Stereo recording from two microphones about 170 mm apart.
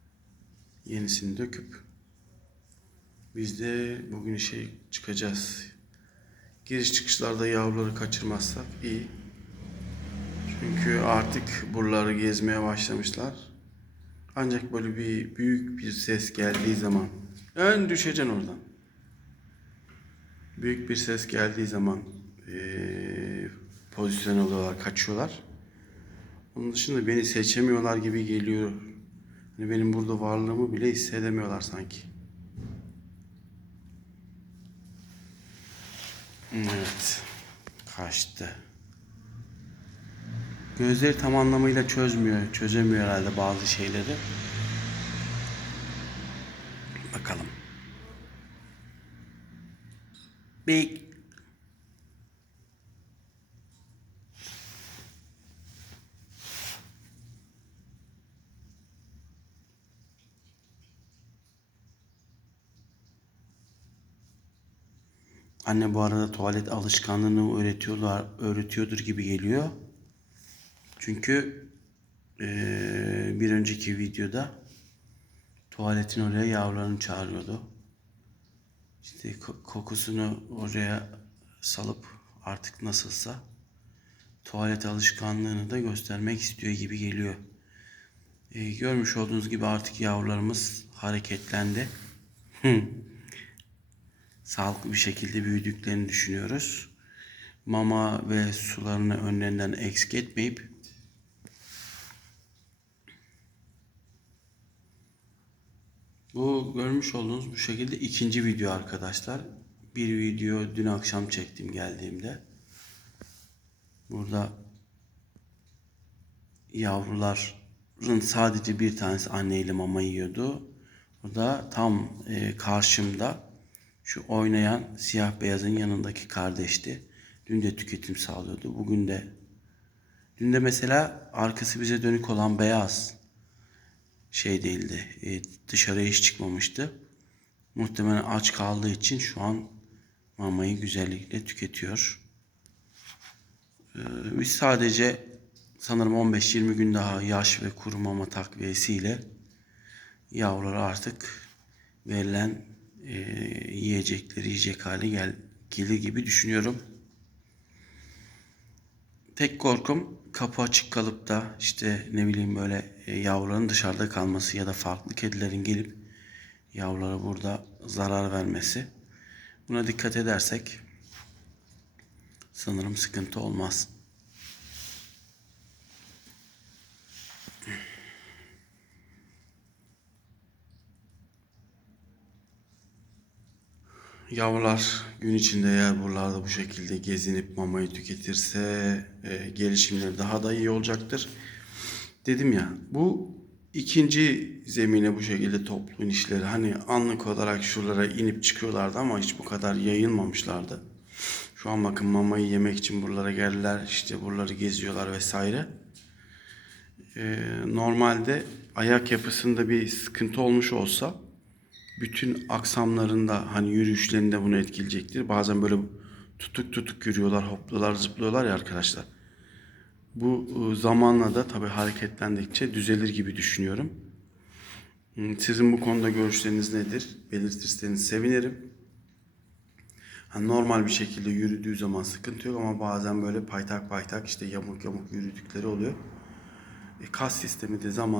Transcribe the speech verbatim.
yenisini döküp biz de bugün işe çıkacağız. Giriş çıkışlarda yavruları kaçırmazsak iyi. Çünkü artık buraları gezmeye başlamışlar. Ancak böyle bir büyük bir ses geldiği zaman, ön düşeceksin oradan. Büyük bir ses geldiği zaman ee, pozisyon alıyorlar, kaçıyorlar. Onun dışında beni seçemiyorlar gibi geliyor. Yani benim burada varlığımı bile hissedemiyorlar sanki. Evet, kaçtı. Gözleri tam anlamıyla çözmüyor, çözemiyor herhalde bazı şeyleri. Bakalım. Big. Anne bu arada tuvalet alışkanlığını öğretiyorlar, öğretiyordur gibi geliyor. Çünkü ee, bir önceki videoda tuvaletin oraya yavrularını çağırıyordu. İşte kokusunu oraya salıp artık nasılsa tuvalet alışkanlığını da göstermek istiyor gibi geliyor. E, görmüş olduğunuz gibi artık yavrularımız hareketlendi. Sağlıklı bir şekilde büyüdüklerini düşünüyoruz. Mama ve sularını önlerinden eksik etmeyip bu görmüş olduğunuz bu şekilde ikinci video arkadaşlar. Bir video dün akşam çektim geldiğimde. Burada yavruların sadece bir tanesi anneyle mama yiyordu. Burada tam e, karşımda şu oynayan siyah beyazın yanındaki kardeşti. Dün de tüketim sağlıyordu. Bugün de. Dün de mesela arkası bize dönük olan beyaz şey değildi. E, dışarıya hiç çıkmamıştı. Muhtemelen aç kaldığı için şu an mamayı güzellikle tüketiyor. E, biz sadece sanırım on beş yirmi gün daha yaş ve kuru mama takviyesiyle yavruları artık verilen e, yiyecekleri yiyecek hale gel, gelir gibi düşünüyorum. Tek korkum kapı açık kalıp da işte ne bileyim böyle e, yavruların dışarıda kalması ya da farklı kedilerin gelip yavrulara burada zarar vermesi. Buna dikkat edersek sanırım sıkıntı olmaz. Yavrular gün içinde eğer buralarda bu şekilde gezinip mamayı tüketirse e, gelişimleri daha da iyi olacaktır. Dedim ya, bu ikinci zemine bu şekilde toplu inişleri, hani anlık olarak şuralara inip çıkıyorlardı ama hiç bu kadar yayılmamışlardı. Şu an bakın mamayı yemek için buralara geldiler, işte buraları geziyorlar vesaire. E, normalde ayak yapısında bir sıkıntı olmuş olsa bütün aksamlarında, hani yürüyüşlerinde bunu etkileyecektir. Bazen böyle tutuk tutuk yürüyorlar, hopluyorlar, zıplıyorlar ya arkadaşlar. Bu zamanla da tabii hareketlendikçe düzelir gibi düşünüyorum. Sizin bu konuda görüşleriniz nedir? Belirtirseniz sevinirim. Hani normal bir şekilde yürüdüğü zaman sıkıntı yok ama bazen böyle paytak paytak işte yamuk yamuk yürüdükleri oluyor. E, kas sistemi de zaman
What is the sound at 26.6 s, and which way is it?
Speech, 10° left (ahead or behind).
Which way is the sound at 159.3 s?
20° left (ahead or behind).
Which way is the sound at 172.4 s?
20° left (ahead or behind).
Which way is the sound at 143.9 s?
15° left (ahead or behind).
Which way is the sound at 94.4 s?
20° left (ahead or behind).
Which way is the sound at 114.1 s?
15° left (ahead or behind).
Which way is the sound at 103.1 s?
15° left (ahead or behind).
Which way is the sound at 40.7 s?
20° left (ahead or behind).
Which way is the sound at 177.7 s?
5° left (ahead or behind).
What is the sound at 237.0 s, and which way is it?
A man's voice, 10° left (ahead or behind).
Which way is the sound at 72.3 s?
15° left (ahead or behind).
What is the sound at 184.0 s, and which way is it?
Speech, 10° left (ahead or behind).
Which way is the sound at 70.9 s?
15° left (ahead or behind).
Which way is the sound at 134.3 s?
15° left (ahead or behind).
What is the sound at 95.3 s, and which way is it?
A man's voice, 20° left (ahead or behind).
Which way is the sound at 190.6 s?
10° left (ahead or behind).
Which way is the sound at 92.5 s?
10° left (ahead or behind).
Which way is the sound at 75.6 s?
25° left (ahead or behind).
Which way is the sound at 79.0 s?
20° left (ahead or behind).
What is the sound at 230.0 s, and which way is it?
A man's voice, 10° left (ahead or behind).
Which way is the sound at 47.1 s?
15° left (ahead or behind).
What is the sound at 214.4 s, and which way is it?
A man's voice, 10° left (ahead or behind).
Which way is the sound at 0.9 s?
10° left (ahead or behind).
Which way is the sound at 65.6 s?
15° left (ahead or behind).